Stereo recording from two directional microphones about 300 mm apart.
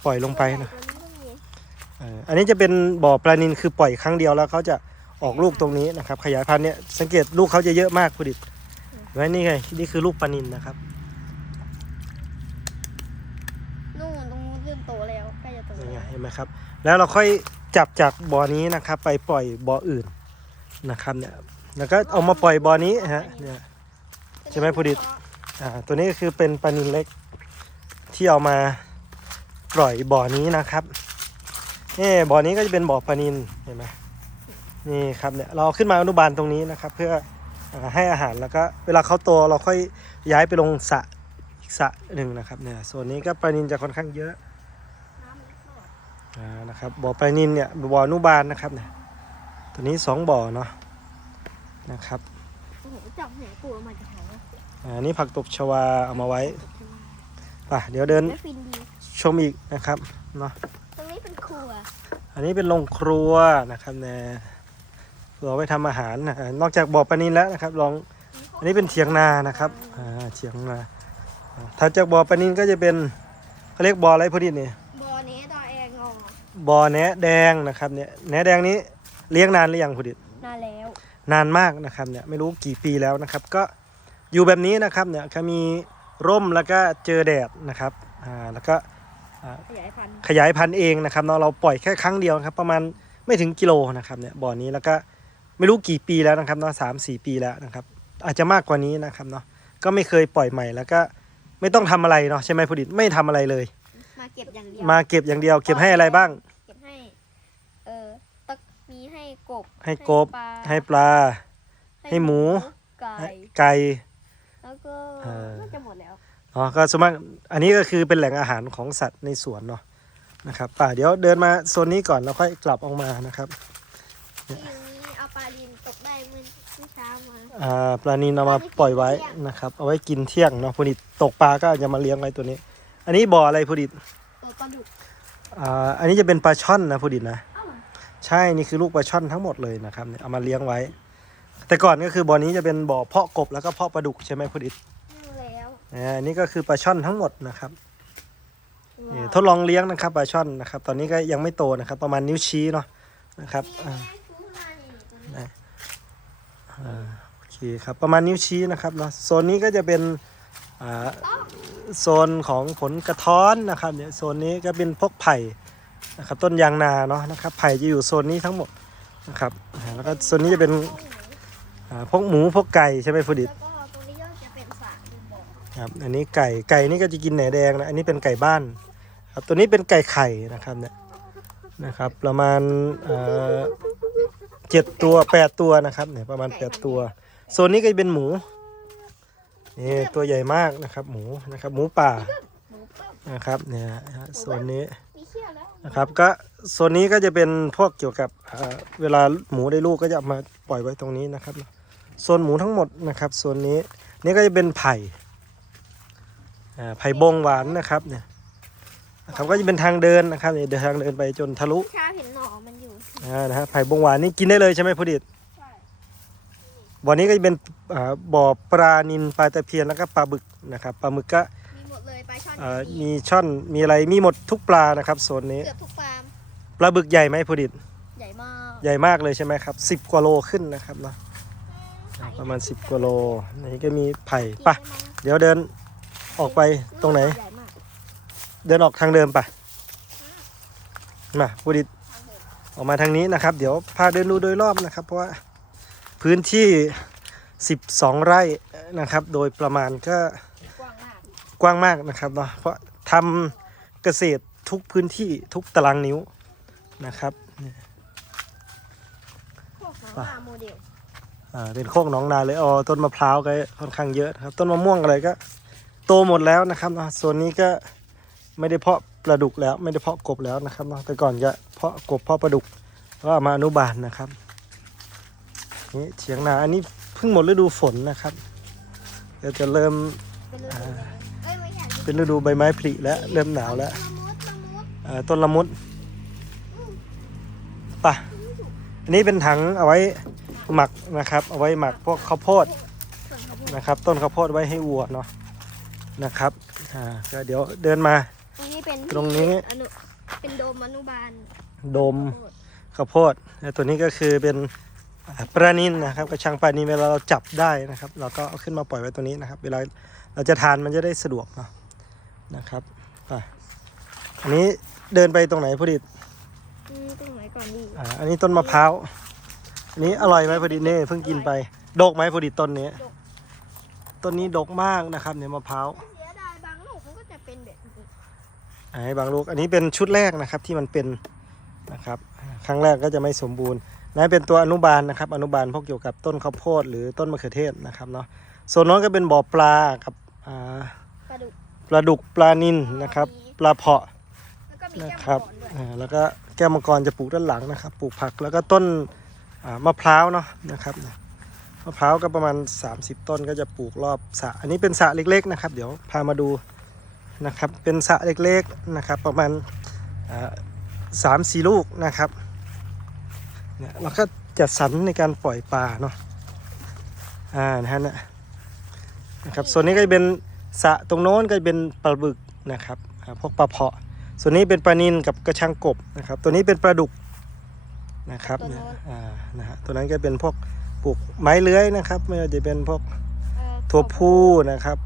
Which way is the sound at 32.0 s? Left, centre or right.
Centre.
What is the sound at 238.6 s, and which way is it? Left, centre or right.
Speech, centre.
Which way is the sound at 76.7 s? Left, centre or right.
Centre.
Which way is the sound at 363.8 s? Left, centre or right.
Centre.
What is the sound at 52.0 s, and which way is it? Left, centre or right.
Speech, centre.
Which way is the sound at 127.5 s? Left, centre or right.
Centre.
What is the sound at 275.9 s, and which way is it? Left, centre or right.
Speech, centre.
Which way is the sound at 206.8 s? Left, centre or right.
Centre.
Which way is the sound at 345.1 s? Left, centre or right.
Centre.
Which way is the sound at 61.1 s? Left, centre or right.
Centre.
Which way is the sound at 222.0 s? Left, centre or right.
Left.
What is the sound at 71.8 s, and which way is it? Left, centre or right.
Speech, centre.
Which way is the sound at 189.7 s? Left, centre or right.
Centre.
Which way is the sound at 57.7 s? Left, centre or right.
Centre.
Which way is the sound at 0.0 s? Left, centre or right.
Centre.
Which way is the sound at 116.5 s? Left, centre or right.
Centre.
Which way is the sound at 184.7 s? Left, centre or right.
Centre.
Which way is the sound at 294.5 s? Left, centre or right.
Centre.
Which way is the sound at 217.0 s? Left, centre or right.
Centre.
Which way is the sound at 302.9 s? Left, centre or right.
Centre.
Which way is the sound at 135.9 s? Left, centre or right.
Centre.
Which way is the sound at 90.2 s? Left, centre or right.
Centre.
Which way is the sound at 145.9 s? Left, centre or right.
Centre.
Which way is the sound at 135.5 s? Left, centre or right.
Centre.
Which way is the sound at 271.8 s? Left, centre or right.
Centre.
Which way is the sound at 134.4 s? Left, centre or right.
Left.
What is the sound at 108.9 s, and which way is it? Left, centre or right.
A child's voice, centre.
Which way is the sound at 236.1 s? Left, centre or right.
Centre.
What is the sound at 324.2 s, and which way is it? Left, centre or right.
Speech, centre.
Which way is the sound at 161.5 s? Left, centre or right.
Centre.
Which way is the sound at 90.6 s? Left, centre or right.
Centre.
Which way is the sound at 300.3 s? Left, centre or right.
Centre.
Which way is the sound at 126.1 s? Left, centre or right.
Right.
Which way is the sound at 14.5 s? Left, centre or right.
Right.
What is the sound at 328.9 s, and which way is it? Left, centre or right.
Speech, centre.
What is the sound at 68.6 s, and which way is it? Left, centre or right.
Speech, centre.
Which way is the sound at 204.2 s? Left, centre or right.
Centre.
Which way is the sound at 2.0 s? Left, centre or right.
Centre.